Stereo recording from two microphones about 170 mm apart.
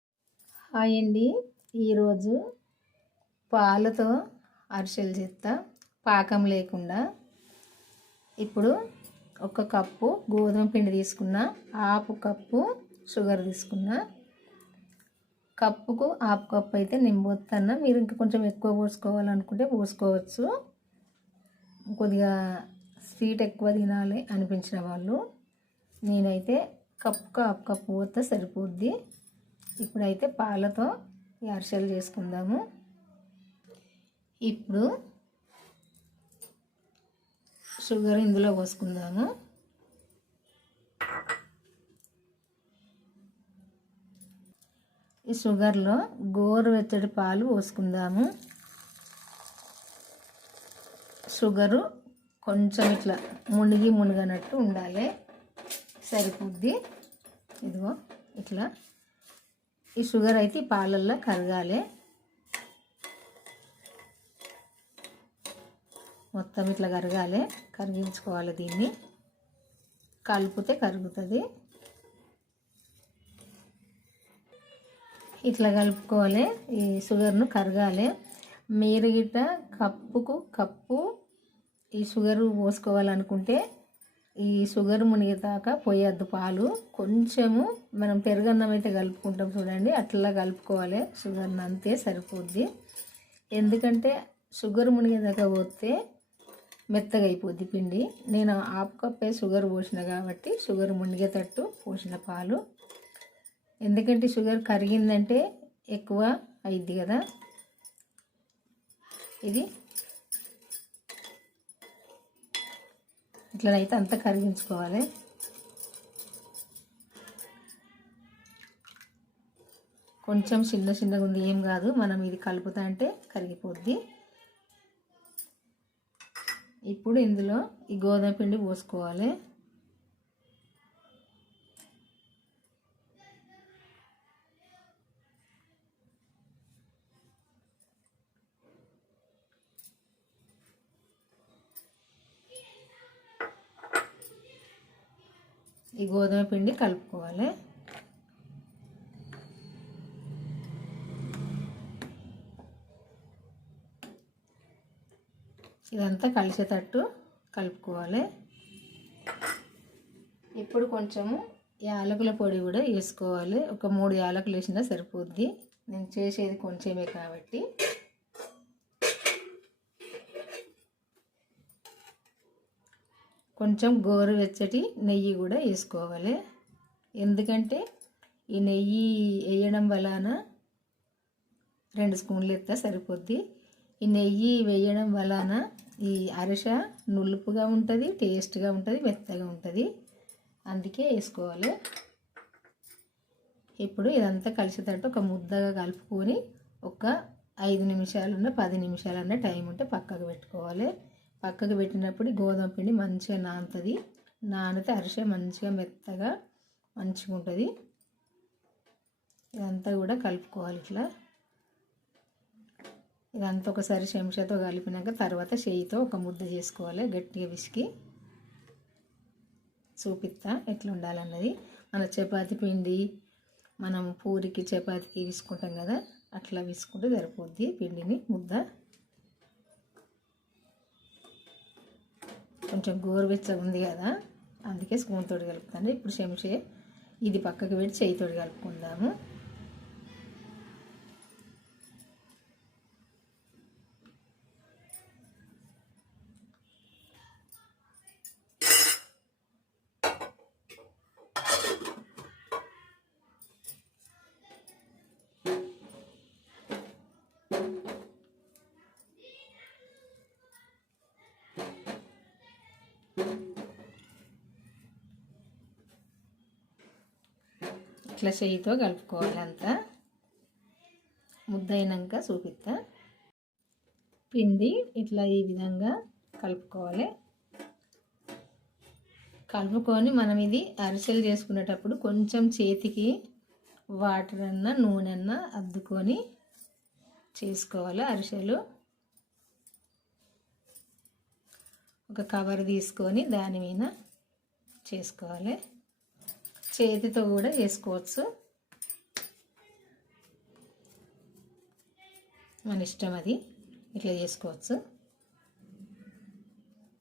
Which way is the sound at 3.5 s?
25° left (ahead or behind).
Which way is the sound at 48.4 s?
25° right (ahead or behind).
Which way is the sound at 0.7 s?
30° left (ahead or behind).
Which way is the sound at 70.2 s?
15° left (ahead or behind).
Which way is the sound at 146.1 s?
20° left (ahead or behind).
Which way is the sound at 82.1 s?
15° left (ahead or behind).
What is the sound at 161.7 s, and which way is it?
A woman's voice, 25° left (ahead or behind).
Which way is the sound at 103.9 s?
15° left (ahead or behind).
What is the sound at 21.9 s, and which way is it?
A woman's voice, 15° left (ahead or behind).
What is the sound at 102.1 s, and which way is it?
Speech, 5° left (ahead or behind).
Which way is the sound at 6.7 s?
20° left (ahead or behind).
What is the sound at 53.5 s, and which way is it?
Speech, 15° left (ahead or behind).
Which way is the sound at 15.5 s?
10° left (ahead or behind).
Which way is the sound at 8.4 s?
15° left (ahead or behind).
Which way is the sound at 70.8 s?
15° left (ahead or behind).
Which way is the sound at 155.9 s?
20° left (ahead or behind).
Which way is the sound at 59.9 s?
15° left (ahead or behind).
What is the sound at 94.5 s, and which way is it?
Speech, 15° left (ahead or behind).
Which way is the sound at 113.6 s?
15° left (ahead or behind).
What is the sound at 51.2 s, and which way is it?
Speech, 15° left (ahead or behind).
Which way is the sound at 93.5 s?
15° left (ahead or behind).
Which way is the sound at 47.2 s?
15° left (ahead or behind).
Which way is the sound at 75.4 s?
20° left (ahead or behind).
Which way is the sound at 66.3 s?
15° left (ahead or behind).